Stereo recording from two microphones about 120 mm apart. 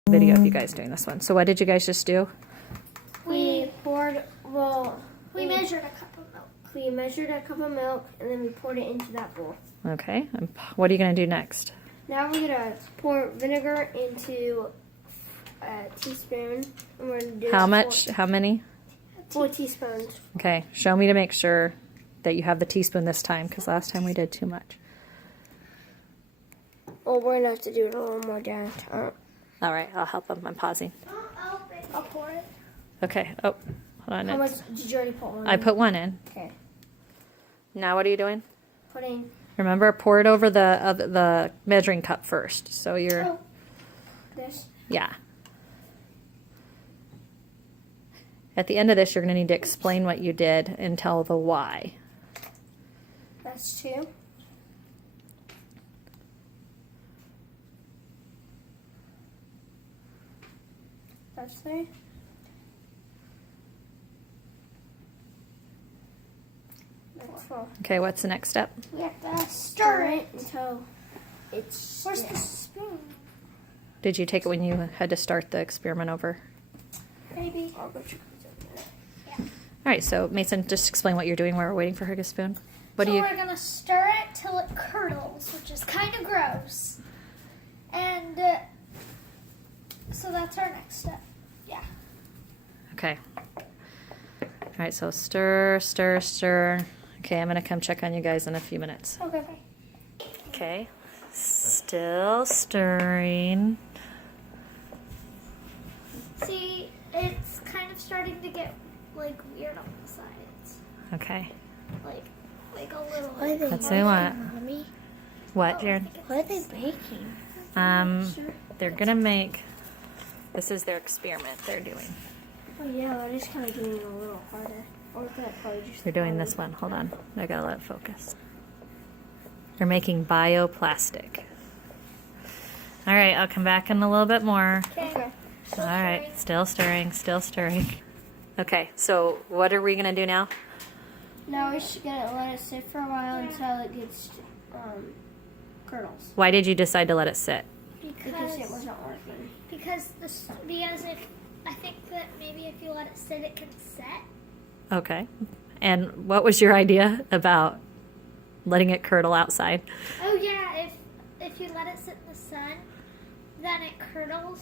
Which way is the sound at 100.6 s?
20° right (ahead or behind).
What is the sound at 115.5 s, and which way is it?
Speech, 30° right (ahead or behind).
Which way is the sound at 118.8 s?
35° right (ahead or behind).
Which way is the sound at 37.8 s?
20° right (ahead or behind).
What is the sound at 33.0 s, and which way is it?
Speech, 10° right (ahead or behind).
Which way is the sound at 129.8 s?
25° right (ahead or behind).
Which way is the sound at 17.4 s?
20° right (ahead or behind).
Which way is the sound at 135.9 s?
15° right (ahead or behind).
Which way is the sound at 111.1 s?
35° right (ahead or behind).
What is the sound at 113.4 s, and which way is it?
Speech, 35° right (ahead or behind).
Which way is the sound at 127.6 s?
15° right (ahead or behind).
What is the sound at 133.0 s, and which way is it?
A woman's voice, 20° right (ahead or behind).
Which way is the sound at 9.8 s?
20° right (ahead or behind).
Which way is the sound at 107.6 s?
25° left (ahead or behind).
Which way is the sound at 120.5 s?
45° right (ahead or behind).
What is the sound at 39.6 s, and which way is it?
Speech, 15° right (ahead or behind).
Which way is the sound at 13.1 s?
10° left (ahead or behind).